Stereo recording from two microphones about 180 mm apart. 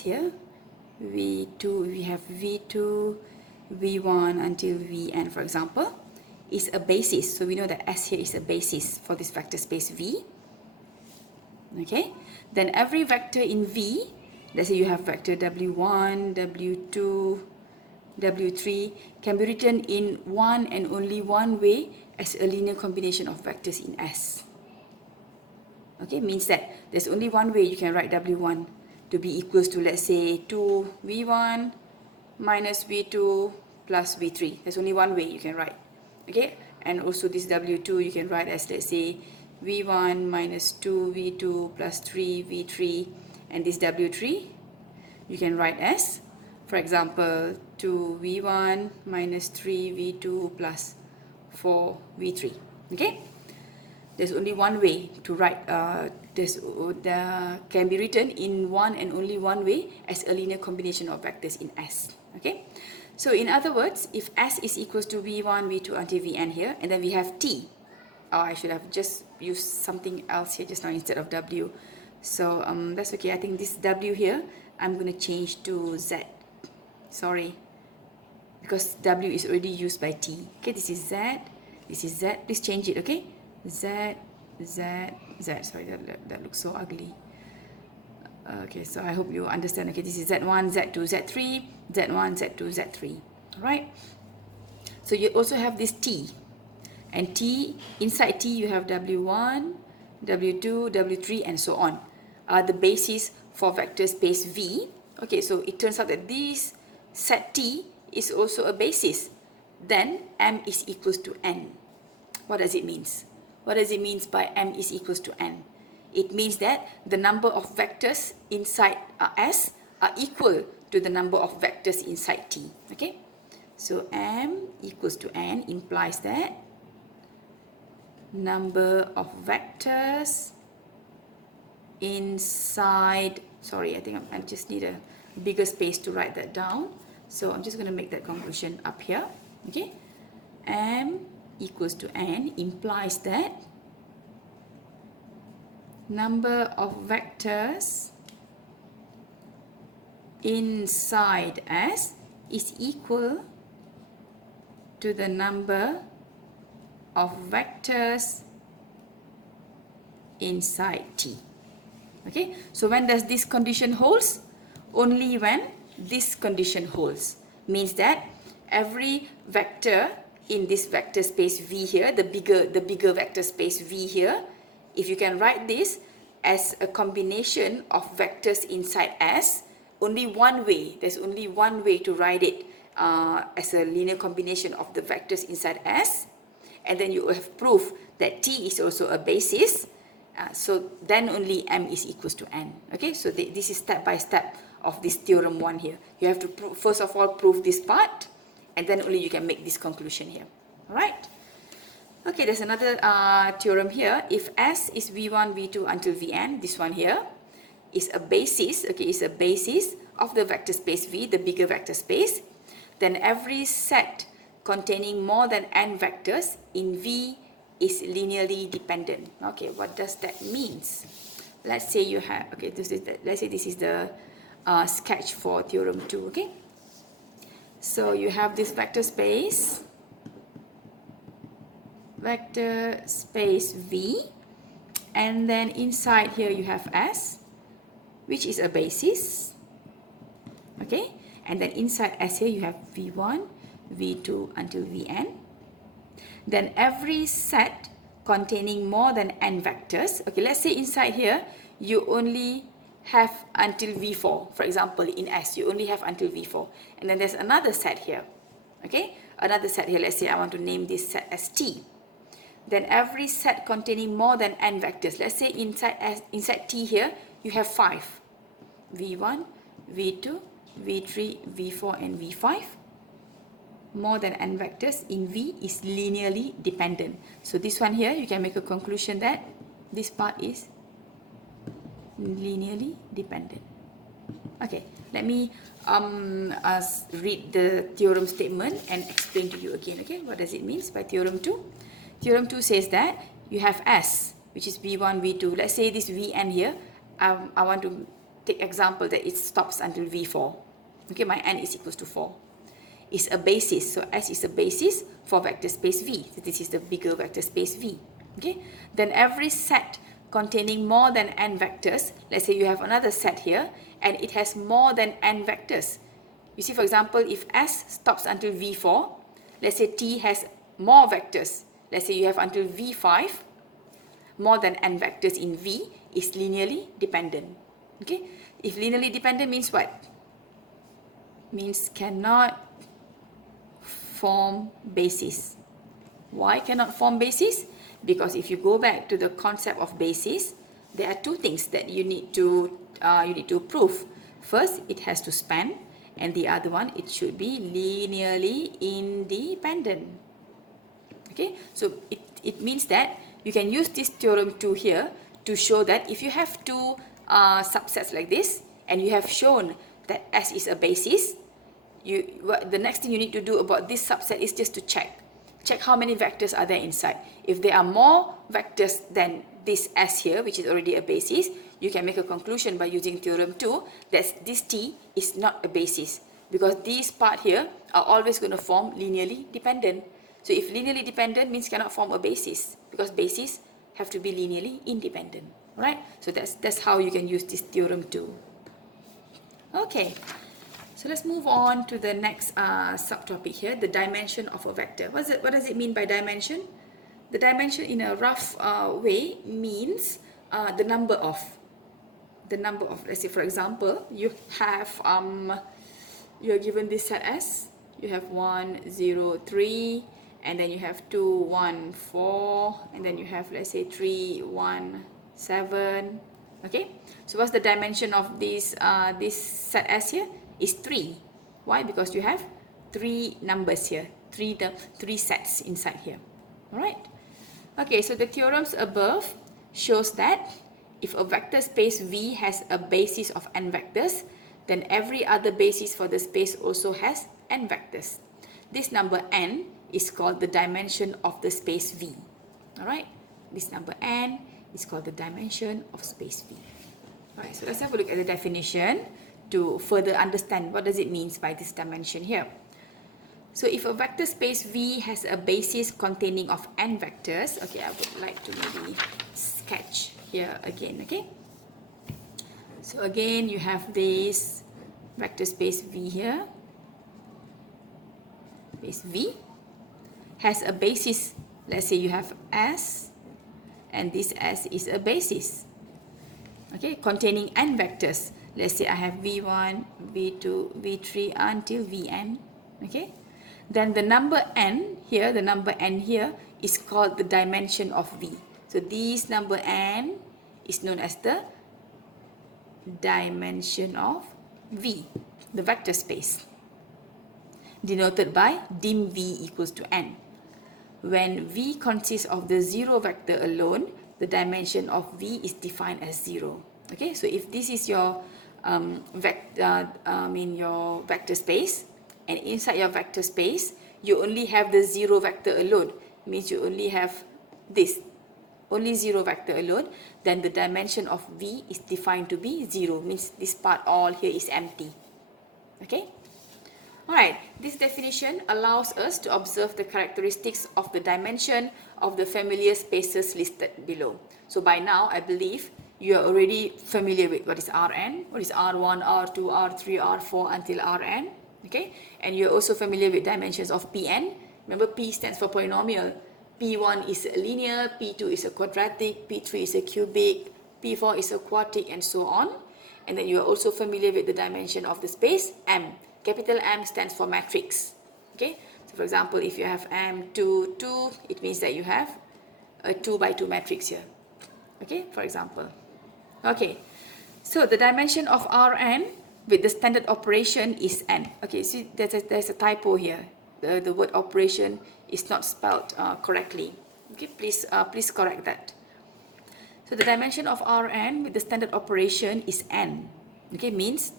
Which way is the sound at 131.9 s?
60° right (ahead or behind).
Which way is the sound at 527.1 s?
65° right (ahead or behind).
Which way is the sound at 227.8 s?
60° right (ahead or behind).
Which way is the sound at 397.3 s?
65° right (ahead or behind).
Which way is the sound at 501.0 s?
60° right (ahead or behind).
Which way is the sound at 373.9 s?
65° right (ahead or behind).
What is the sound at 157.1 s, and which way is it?
A woman's voice, 65° right (ahead or behind).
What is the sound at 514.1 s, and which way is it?
A woman's voice, 60° right (ahead or behind).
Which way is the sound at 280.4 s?
60° right (ahead or behind).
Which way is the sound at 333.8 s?
60° right (ahead or behind).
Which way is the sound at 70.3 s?
65° right (ahead or behind).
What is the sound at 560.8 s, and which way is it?
A woman's voice, 60° right (ahead or behind).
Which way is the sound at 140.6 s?
65° right (ahead or behind).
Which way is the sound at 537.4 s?
60° right (ahead or behind).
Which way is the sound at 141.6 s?
65° right (ahead or behind).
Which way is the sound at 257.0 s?
60° right (ahead or behind).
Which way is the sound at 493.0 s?
60° right (ahead or behind).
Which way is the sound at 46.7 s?
65° right (ahead or behind).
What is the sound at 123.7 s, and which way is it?
A woman's voice, 60° right (ahead or behind).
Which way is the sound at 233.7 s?
60° right (ahead or behind).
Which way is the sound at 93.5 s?
60° right (ahead or behind).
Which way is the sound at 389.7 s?
65° right (ahead or behind).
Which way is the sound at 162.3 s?
65° right (ahead or behind).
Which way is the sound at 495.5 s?
60° right (ahead or behind).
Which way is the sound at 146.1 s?
65° right (ahead or behind).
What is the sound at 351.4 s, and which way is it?
A woman's voice, 65° right (ahead or behind).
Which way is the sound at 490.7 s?
65° right (ahead or behind).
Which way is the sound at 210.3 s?
65° right (ahead or behind).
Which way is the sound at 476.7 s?
65° right (ahead or behind).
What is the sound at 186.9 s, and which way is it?
A woman's voice, 60° right (ahead or behind).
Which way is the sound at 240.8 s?
60° right (ahead or behind).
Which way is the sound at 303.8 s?
60° right (ahead or behind).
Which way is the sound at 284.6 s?
65° right (ahead or behind).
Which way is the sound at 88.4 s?
65° right (ahead or behind).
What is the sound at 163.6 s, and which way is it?
A woman's voice, 65° right (ahead or behind).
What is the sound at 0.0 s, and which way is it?
A woman's voice, 60° right (ahead or behind).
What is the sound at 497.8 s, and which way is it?
Speech, 60° right (ahead or behind).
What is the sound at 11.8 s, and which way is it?
A woman's voice, 60° right (ahead or behind).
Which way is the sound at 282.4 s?
60° right (ahead or behind).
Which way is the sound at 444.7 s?
55° right (ahead or behind).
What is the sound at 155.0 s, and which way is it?
A woman's voice, 60° right (ahead or behind).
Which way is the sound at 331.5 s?
60° right (ahead or behind).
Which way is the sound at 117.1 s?
65° right (ahead or behind).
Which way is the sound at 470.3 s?
60° right (ahead or behind).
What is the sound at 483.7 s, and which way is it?
A woman's voice, 60° right (ahead or behind).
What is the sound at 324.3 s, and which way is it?
A woman's voice, 65° right (ahead or behind).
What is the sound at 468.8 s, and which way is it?
A woman's voice, 60° right (ahead or behind).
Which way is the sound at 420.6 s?
60° right (ahead or behind).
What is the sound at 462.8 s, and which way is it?
A woman's voice, 65° right (ahead or behind).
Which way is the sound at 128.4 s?
60° right (ahead or behind).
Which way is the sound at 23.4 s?
65° right (ahead or behind).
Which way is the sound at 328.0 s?
60° right (ahead or behind).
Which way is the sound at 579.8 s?
60° right (ahead or behind).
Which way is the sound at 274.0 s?
55° right (ahead or behind).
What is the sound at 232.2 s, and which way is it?
A woman's voice, 65° right (ahead or behind).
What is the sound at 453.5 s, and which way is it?
A woman's voice, 60° right (ahead or behind).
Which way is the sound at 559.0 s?
60° right (ahead or behind).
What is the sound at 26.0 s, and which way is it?
Speech, 65° right (ahead or behind).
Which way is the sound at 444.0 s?
60° right (ahead or behind).